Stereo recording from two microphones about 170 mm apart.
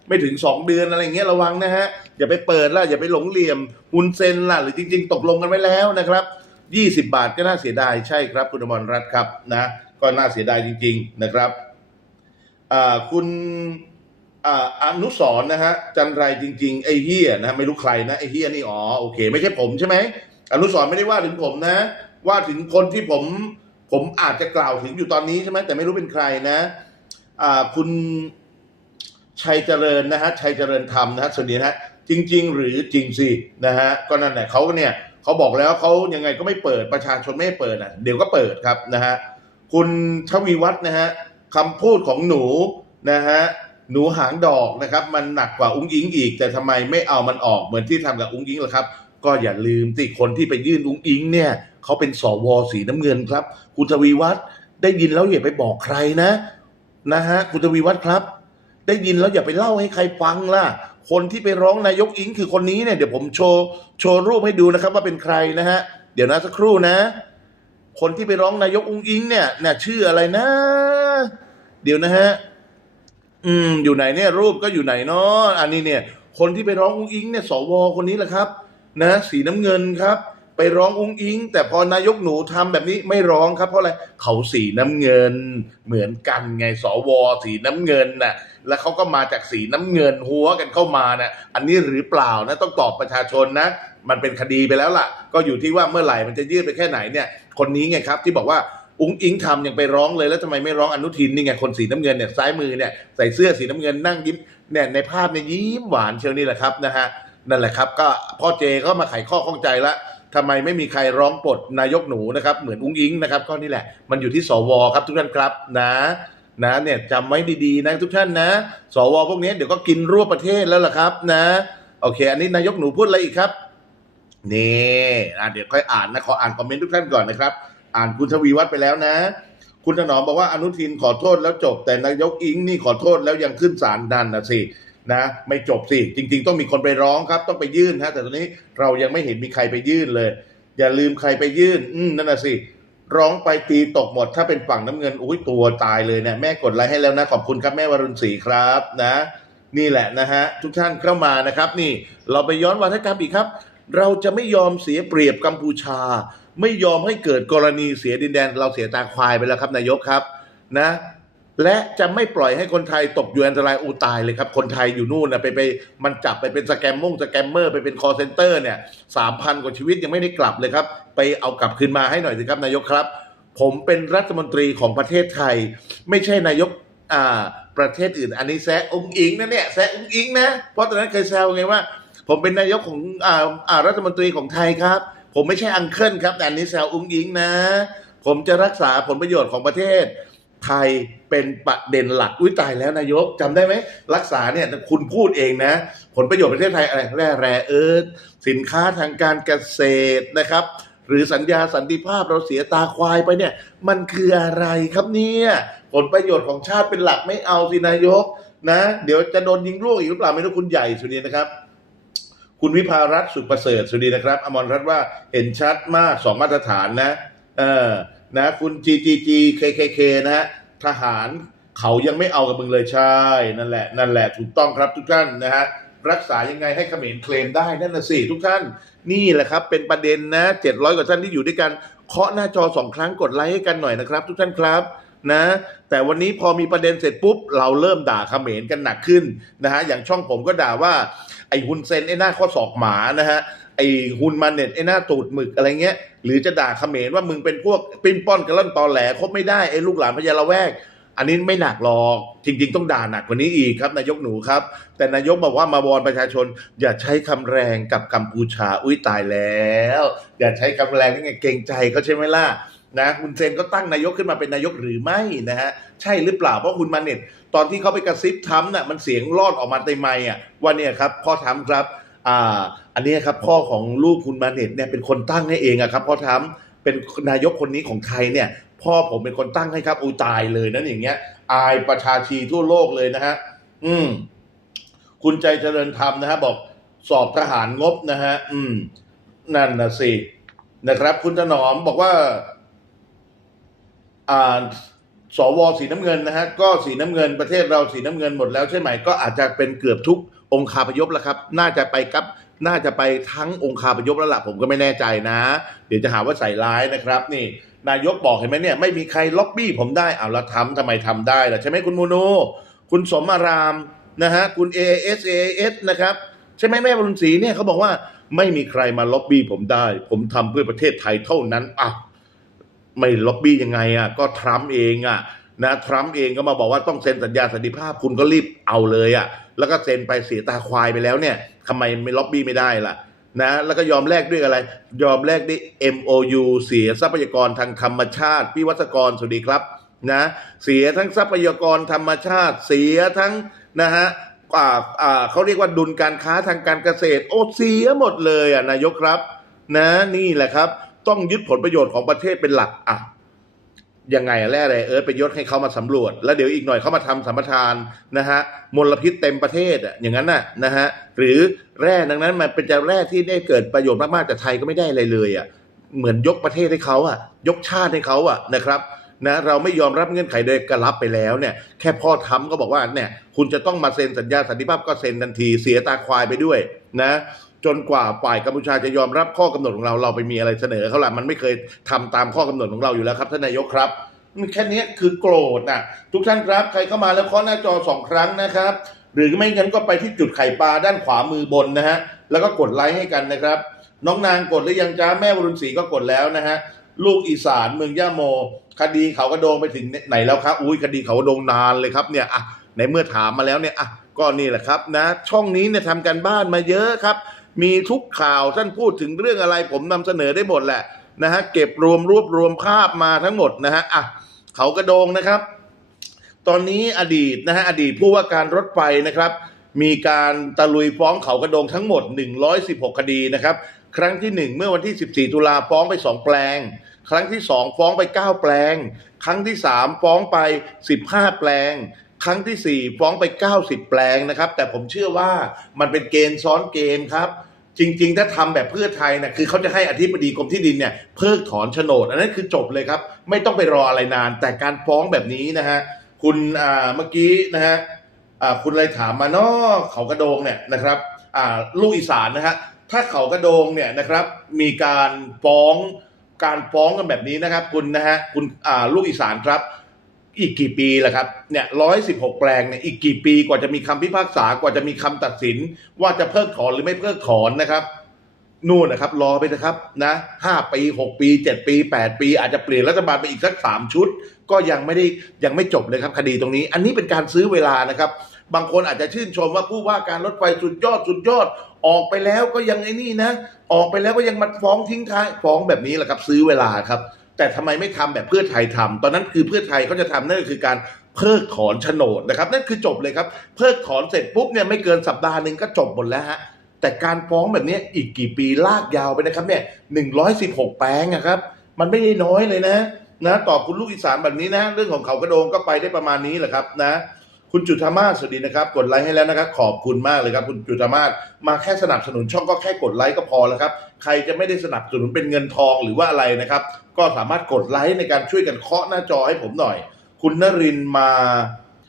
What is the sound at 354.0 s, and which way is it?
A man's voice, 10° right (ahead or behind).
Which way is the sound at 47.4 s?
20° right (ahead or behind).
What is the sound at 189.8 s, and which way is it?
A man's voice, 15° right (ahead or behind).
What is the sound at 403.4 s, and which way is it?
Speech, 10° right (ahead or behind).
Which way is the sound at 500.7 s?
15° right (ahead or behind).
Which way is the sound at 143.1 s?
25° right (ahead or behind).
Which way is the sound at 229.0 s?
10° right (ahead or behind).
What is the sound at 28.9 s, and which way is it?
Speech, 25° right (ahead or behind).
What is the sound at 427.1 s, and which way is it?
Speech, 10° right (ahead or behind).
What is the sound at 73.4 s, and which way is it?
Speech, 10° right (ahead or behind).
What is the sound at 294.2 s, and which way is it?
A man's voice, 15° right (ahead or behind).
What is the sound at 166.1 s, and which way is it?
A man's voice, 10° right (ahead or behind).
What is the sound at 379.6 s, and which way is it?
Speech, 10° right (ahead or behind).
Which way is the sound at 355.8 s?
5° right (ahead or behind).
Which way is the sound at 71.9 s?
15° right (ahead or behind).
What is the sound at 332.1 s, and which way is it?
A man's voice, 10° right (ahead or behind).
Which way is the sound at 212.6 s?
20° right (ahead or behind).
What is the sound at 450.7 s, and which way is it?
A man's voice, 20° right (ahead or behind).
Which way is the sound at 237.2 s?
10° right (ahead or behind).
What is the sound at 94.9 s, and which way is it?
A man's voice, 15° right (ahead or behind).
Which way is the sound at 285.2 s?
15° right (ahead or behind).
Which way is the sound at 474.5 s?
5° right (ahead or behind).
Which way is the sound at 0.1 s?
15° right (ahead or behind).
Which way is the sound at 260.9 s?
10° right (ahead or behind).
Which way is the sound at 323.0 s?
5° right (ahead or behind).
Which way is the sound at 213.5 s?
20° right (ahead or behind).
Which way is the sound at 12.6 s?
25° right (ahead or behind).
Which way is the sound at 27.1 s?
25° right (ahead or behind).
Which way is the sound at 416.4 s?
10° right (ahead or behind).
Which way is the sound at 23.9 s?
20° right (ahead or behind).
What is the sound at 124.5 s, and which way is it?
Speech, 15° right (ahead or behind).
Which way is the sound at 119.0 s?
15° right (ahead or behind).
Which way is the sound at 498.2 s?
10° right (ahead or behind).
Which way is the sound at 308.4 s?
10° right (ahead or behind).